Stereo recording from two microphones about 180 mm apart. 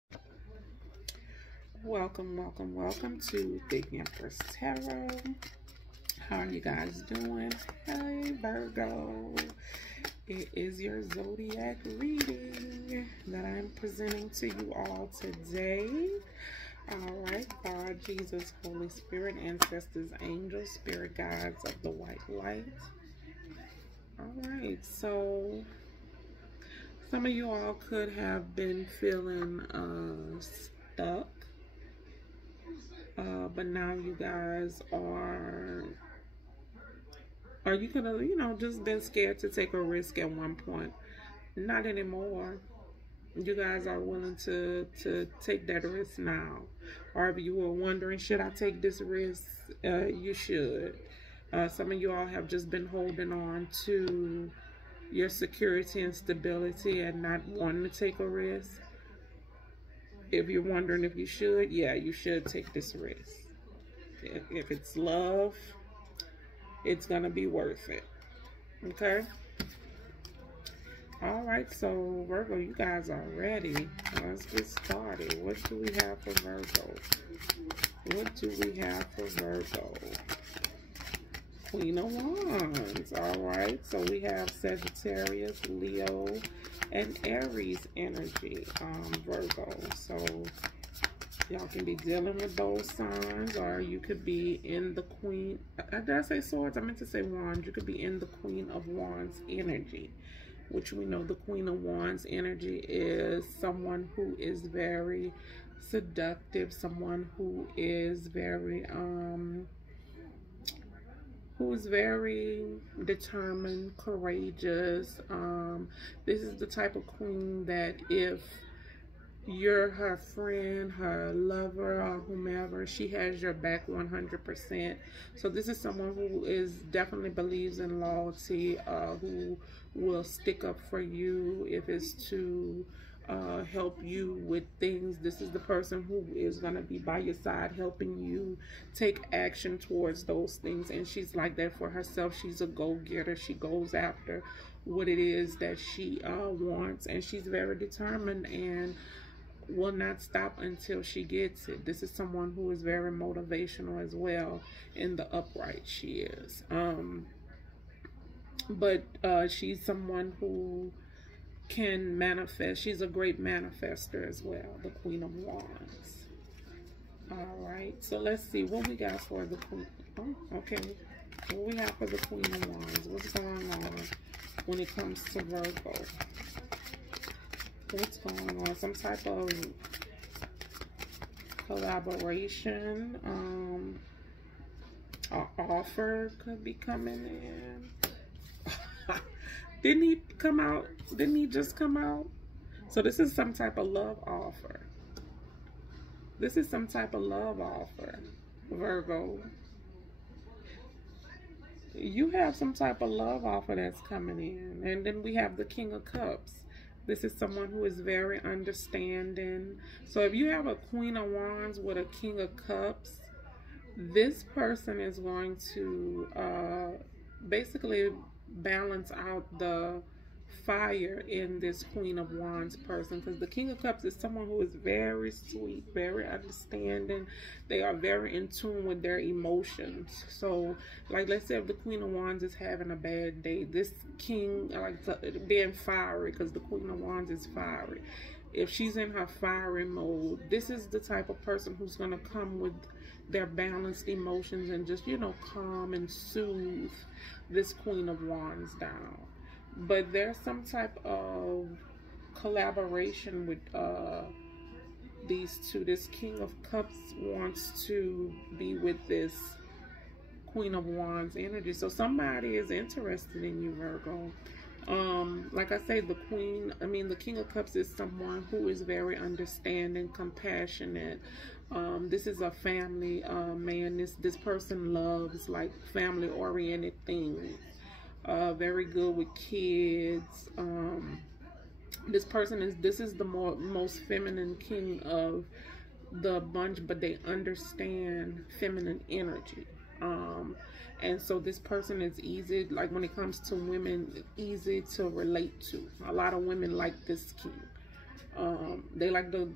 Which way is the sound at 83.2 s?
Centre (ahead or behind).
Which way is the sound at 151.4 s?
5° left (ahead or behind).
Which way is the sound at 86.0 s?
Centre (ahead or behind).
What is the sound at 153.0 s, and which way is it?
Speech, 10° left (ahead or behind).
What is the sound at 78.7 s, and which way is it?
Speech, 15° left (ahead or behind).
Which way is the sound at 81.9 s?
20° left (ahead or behind).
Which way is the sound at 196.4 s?
10° left (ahead or behind).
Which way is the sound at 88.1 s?
Centre (ahead or behind).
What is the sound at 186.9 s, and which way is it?
Speech, 10° left (ahead or behind).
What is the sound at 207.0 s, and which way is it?
Speech, 5° left (ahead or behind).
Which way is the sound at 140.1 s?
20° left (ahead or behind).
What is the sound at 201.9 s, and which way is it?
Speech, 10° left (ahead or behind).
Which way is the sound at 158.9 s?
10° left (ahead or behind).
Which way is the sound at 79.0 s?
Centre (ahead or behind).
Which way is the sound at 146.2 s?
20° left (ahead or behind).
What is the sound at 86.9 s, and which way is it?
Speech, 15° left (ahead or behind).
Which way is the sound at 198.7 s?
5° left (ahead or behind).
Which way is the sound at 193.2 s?
10° left (ahead or behind).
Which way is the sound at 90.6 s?
Centre (ahead or behind).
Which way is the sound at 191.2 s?
5° left (ahead or behind).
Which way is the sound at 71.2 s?
20° left (ahead or behind).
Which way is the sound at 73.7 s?
Centre (ahead or behind).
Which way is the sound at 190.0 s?
20° left (ahead or behind).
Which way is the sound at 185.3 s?
15° left (ahead or behind).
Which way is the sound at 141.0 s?
5° left (ahead or behind).